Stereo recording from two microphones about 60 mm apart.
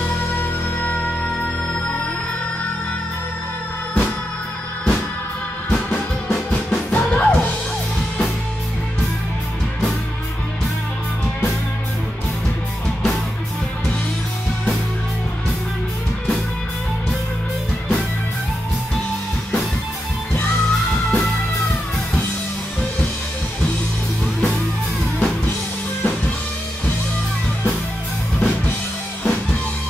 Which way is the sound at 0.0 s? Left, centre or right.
Left.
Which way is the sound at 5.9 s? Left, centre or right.
Centre.